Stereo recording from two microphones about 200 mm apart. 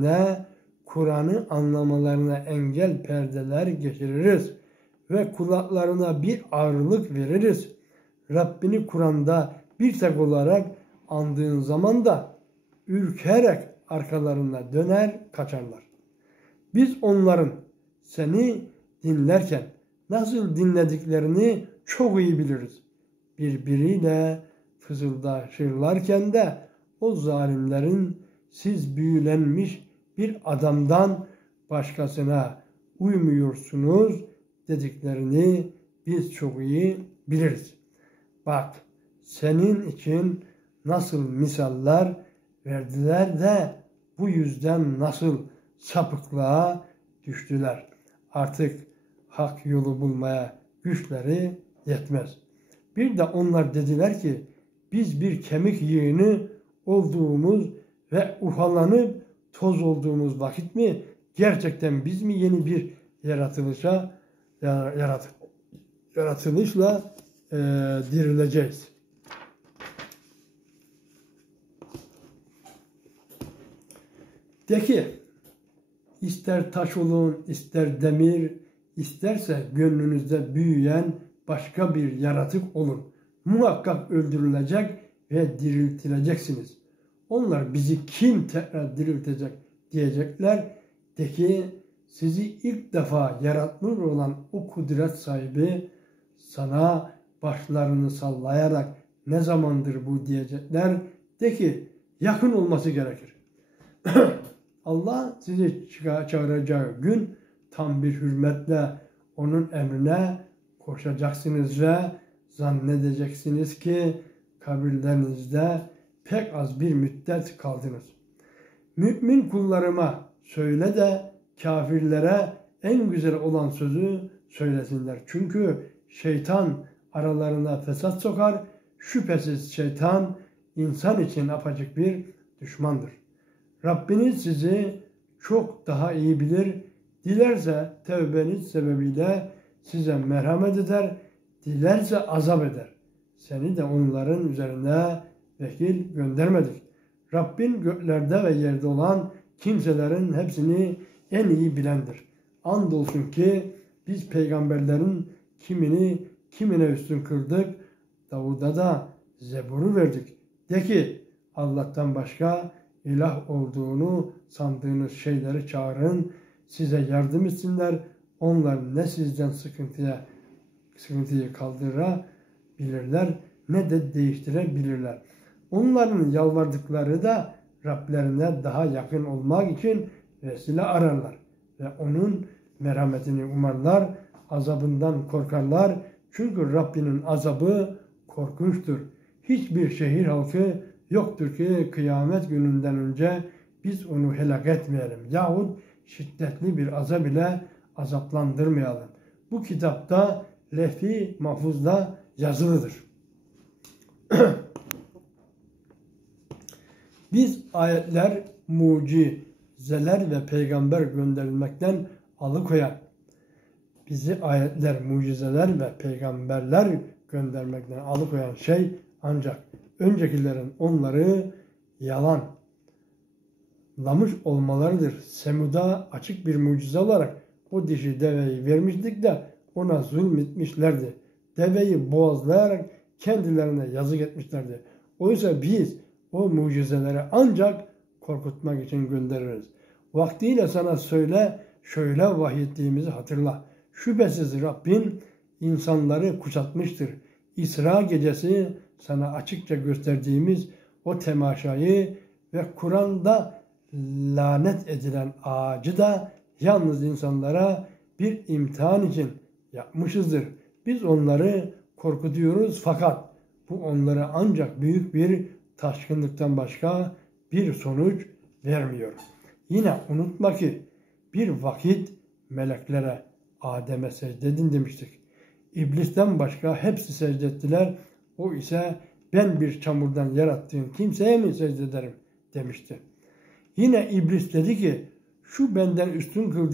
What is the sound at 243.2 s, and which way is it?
A man's voice, 45° right (ahead or behind).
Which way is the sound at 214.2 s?
50° right (ahead or behind).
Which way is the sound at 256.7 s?
45° right (ahead or behind).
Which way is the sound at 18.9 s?
10° left (ahead or behind).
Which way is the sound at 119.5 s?
5° left (ahead or behind).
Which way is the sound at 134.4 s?
5° left (ahead or behind).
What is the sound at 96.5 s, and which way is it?
Speech, 10° left (ahead or behind).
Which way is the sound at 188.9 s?
5° left (ahead or behind).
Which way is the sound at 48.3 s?
10° left (ahead or behind).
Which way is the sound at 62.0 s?
10° left (ahead or behind).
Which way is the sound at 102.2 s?
10° left (ahead or behind).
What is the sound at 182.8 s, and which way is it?
Speech, 5° left (ahead or behind).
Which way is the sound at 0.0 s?
10° left (ahead or behind).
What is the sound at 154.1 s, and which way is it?
Speech, 5° left (ahead or behind).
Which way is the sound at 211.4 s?
5° left (ahead or behind).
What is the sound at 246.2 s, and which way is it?
A man's voice, 45° right (ahead or behind).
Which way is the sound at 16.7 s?
10° left (ahead or behind).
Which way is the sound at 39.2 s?
10° left (ahead or behind).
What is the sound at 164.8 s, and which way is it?
Speech, 5° left (ahead or behind).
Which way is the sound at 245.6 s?
10° left (ahead or behind).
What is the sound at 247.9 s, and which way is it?
A man's voice, 50° right (ahead or behind).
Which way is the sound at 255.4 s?
5° left (ahead or behind).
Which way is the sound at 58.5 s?
10° left (ahead or behind).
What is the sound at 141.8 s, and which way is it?
A man's voice, 10° left (ahead or behind).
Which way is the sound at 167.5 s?
10° left (ahead or behind).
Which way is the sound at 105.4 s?
5° left (ahead or behind).